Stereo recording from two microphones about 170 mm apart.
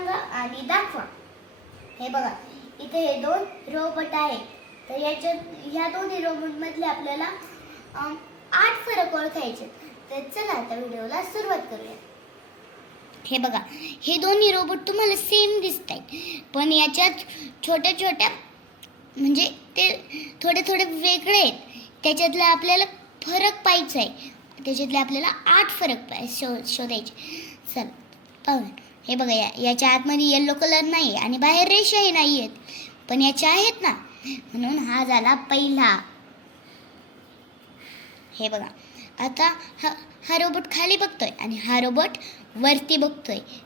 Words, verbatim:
आणि दाखवा. हे बघा इथे हे दोन रोबोट आहेत. तर याच्यात ह्या दोन्ही रोबोट मधले आपल्याला आठ फरक ओळखायचे. तर चला आता व्हिडिओला सुरुवात करूया. हे बघा हे दोन्ही रोबोट तुम्हाला सेम दिसत आहेत, पण याच्यात छोट्या छोट्या म्हणजे ते थोडे थोडे वेगळे आहेत. त्याच्यातला आपल्याला फरक पाहायचा आहे. त्याच्यातले आपल्याला आठ फरक पाय शो शोधायचे. चल पाहू. हे बघा या याच्या आतमध्ये येलो कलर नाही आणि बाहेर रेषाही नाही आहेत, पण याच्या आहेत ना, म्हणून हा झाला पहिला. हे बघा आता हा हा रोबोट खाली बघतोय आणि हा रोबोट वरती बघतोय.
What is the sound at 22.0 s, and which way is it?
A child's voice, 55° left (ahead or behind).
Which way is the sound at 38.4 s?
65° left (ahead or behind).